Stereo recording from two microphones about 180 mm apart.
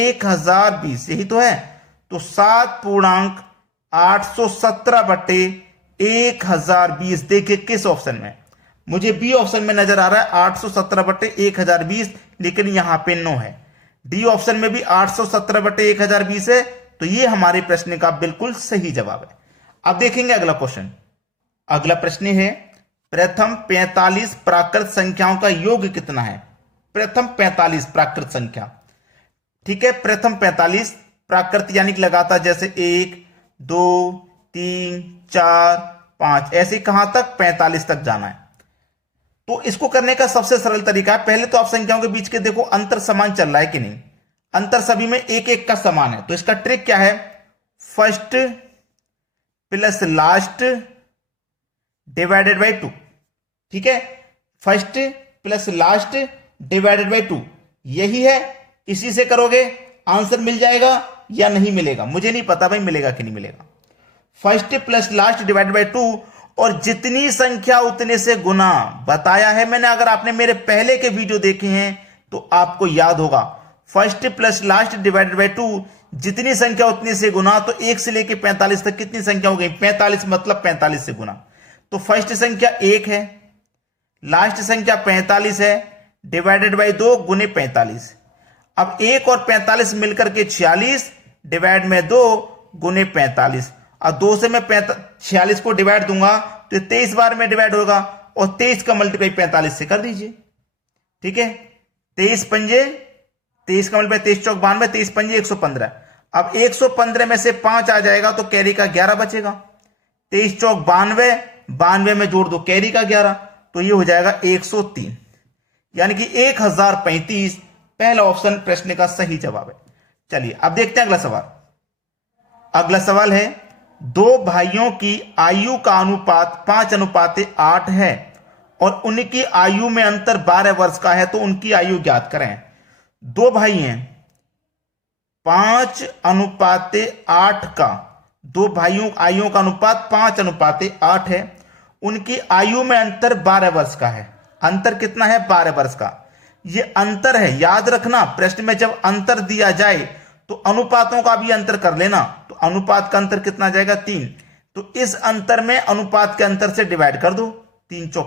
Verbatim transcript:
एक हजार बीस, यही तो है। तो सात पूर्णांक आठ सौ सत्रह बटे एक हजार बीस, देखिए किस ऑप्शन में, मुझे बी ऑप्शन में नजर आ रहा है आठ सौ सत्रह बटे एक हजार बीस, लेकिन यहां पे नो है। डी ऑप्शन में भी आठ सौ सत्रह बटे एक हजार बीस है, तो ये हमारे प्रश्न का बिल्कुल सही जवाब है। अब देखेंगे अगला क्वेश्चन। अगला प्रश्न है प्रथम पैंतालीस प्राकृत संख्याओं का योग कितना है। प्रथम पैंतालीस प्राकृत संख्या, ठीक है, प्रथम पैंतालीस प्राकृत यानी कि लगातार, जैसे एक, दो, तीन, चार, पांच, ऐसे कहां तक, पैंतालीस तक जाना है। तो इसको करने का सबसे सरल तरीका है, पहले तो आप संख्याओं के बीच के देखो अंतर समान चल रहा है कि नहीं। अंतर सभी में एक एक का समान है, तो इसका ट्रिक क्या है, first plus last divided by two, ठीक है, first plus last divided by two, यही है। इसी से करोगे आंसर मिल जाएगा या नहीं मिलेगा, मुझे नहीं पता भाई मिलेगा कि नहीं मिलेगा। First plus last divided by two, और जितनी संख्या उतने से गुना, बताया है मैंने। अगर आपने मेरे पहले के वीडियो देखे हैं तो आपको याद होगा, first plus last divided by two, जितनी संख्या उतने से गुना। तो एक से लेकर पैंतालीस तक कितनी संख्या हो गई, पैंतालीस, मतलब पैंतालीस से गुना। तो फर्स्ट संख्या एक है, लास्ट संख्या पैंतालीस है, डिवाइडेड बाई दो गुने पैंतालीस। अब एक और पैंतालीस मिलकर के छियालीस, डिवाइड में दो गुने पैंतालीस। और दो से मैं छियालीस को डिवाइड दूंगा तो तेईस बार में डिवाइड होगा, और तेईस का मल्टीप्लाई पैंतालीस से कर दीजिए, ठीक है। तेईस पंजे, तेईस का मल्टीप्लाई तेईस चौक बानवे, तेईस पंजे एक सौ पंद्रह। अब एक सौ पंद्रह में से पांच आ जाएगा तो कैरी का ग्यारह बचेगा। तेईस चौक बानवे, बानवे में जोड़ दो कैरी का ग्यारह, तो ये हो जाएगा एक सौ तीन, यानी कि एक हजार पैंतीस पहला ऑप्शन प्रश्न का सही जवाब है। चलिए अब देखते हैं अगला सवाल। अगला सवाल है दो भाइयों की आयु का अनुपात पांच अनुपात आठ है और उनकी आयु में अंतर बारह वर्ष का है, तो उनकी आयु ज्ञात करें। दो भाई हैं, पांच अनुपात आठ का, दो भाइयों आयु का अनुपात पांच अनुपात आठ है, उनकी आयु में अंतर बारह वर्ष का है। अंतर कितना है, बारह वर्ष का। ये अंतर है, याद रखना प्रश्न में जब अंतर दिया जाए तो अनुपातों का भी अंतर कर लेना। तो अनुपात का अंतर कितना जाएगा, तीन। तो इस अंतर में अनुपात के अंतर से डिवाइड कर दो, तीन चौक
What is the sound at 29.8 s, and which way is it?
Speech, 20° right (ahead or behind).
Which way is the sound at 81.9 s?
20° right (ahead or behind).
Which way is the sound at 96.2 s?
20° right (ahead or behind).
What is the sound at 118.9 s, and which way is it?
Speech, 25° right (ahead or behind).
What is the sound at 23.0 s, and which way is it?
Speech, 20° right (ahead or behind).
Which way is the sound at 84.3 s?
20° right (ahead or behind).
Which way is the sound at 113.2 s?
15° right (ahead or behind).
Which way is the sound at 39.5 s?
25° right (ahead or behind).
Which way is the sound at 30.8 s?
20° right (ahead or behind).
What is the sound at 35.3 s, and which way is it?
Mantra, 20° right (ahead or behind).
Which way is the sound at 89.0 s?
20° right (ahead or behind).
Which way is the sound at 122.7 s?
20° right (ahead or behind).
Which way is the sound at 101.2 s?
20° right (ahead or behind).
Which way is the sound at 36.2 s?
20° right (ahead or behind).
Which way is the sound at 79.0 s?
20° right (ahead or behind).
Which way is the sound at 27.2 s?
25° right (ahead or behind).